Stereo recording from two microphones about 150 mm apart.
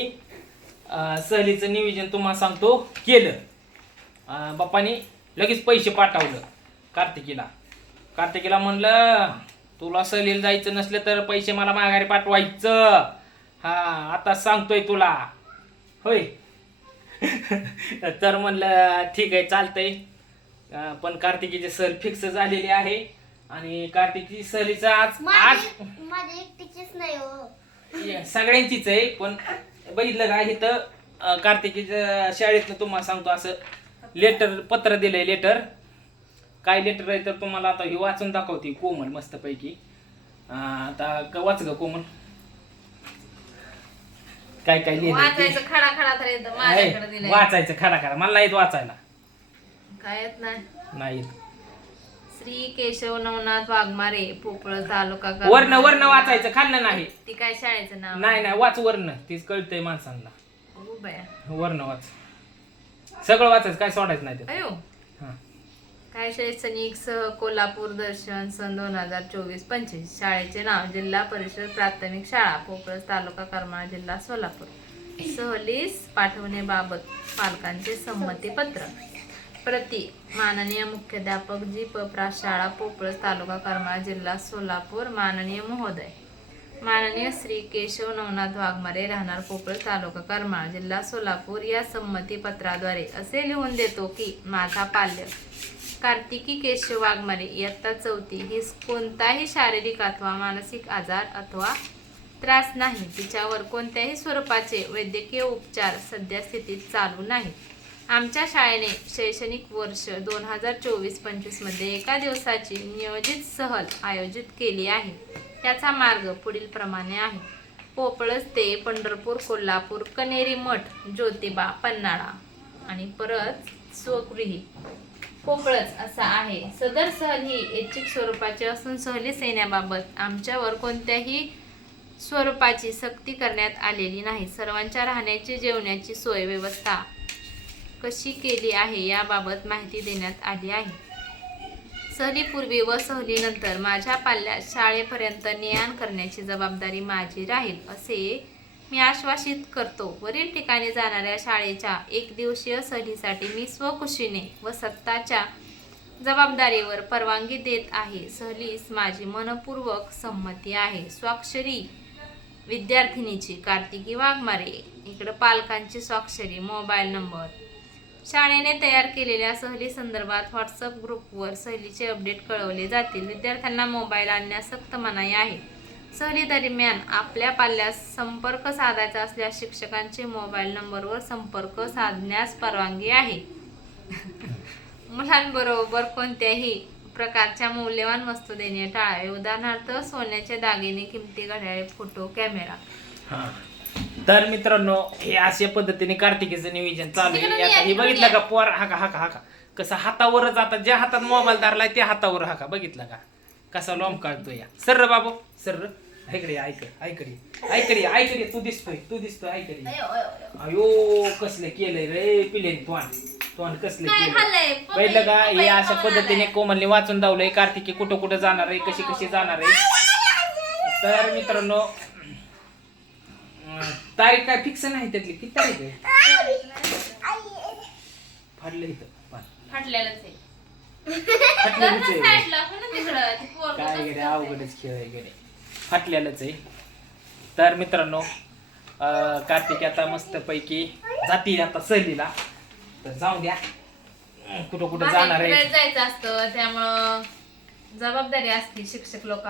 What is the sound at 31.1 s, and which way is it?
Speech, 10° right (ahead or behind).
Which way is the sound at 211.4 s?
20° right (ahead or behind).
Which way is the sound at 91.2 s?
20° left (ahead or behind).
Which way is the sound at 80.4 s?
15° left (ahead or behind).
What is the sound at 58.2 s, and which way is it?
Speech, 10° right (ahead or behind).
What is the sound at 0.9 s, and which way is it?
Speech, 5° right (ahead or behind).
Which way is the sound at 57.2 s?
15° left (ahead or behind).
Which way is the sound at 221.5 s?
10° right (ahead or behind).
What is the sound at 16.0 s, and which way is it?
Speech, 20° right (ahead or behind).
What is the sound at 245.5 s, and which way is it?
A woman's voice, 25° left (ahead or behind).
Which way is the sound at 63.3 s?
10° right (ahead or behind).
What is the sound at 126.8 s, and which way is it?
A woman's voice, 35° right (ahead or behind).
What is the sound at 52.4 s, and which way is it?
A woman's voice, 20° left (ahead or behind).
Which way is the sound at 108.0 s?
20° left (ahead or behind).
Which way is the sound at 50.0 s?
20° left (ahead or behind).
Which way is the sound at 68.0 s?
20° left (ahead or behind).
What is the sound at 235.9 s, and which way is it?
Speech, 15° right (ahead or behind).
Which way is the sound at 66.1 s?
20° left (ahead or behind).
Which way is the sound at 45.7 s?
15° left (ahead or behind).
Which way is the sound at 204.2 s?
5° right (ahead or behind).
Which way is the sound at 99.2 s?
20° left (ahead or behind).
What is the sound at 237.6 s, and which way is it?
Speech, 10° right (ahead or behind).